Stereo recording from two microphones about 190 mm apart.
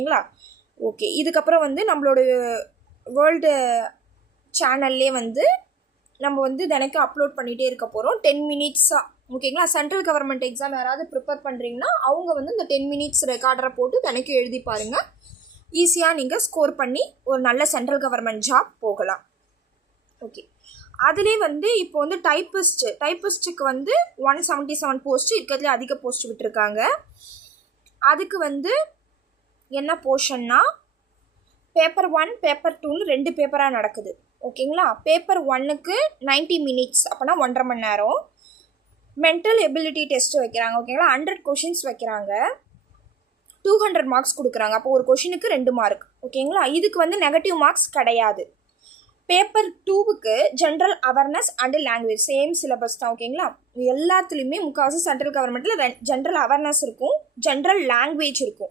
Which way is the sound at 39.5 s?
5° left (ahead or behind).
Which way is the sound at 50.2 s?
5° left (ahead or behind).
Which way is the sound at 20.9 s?
10° left (ahead or behind).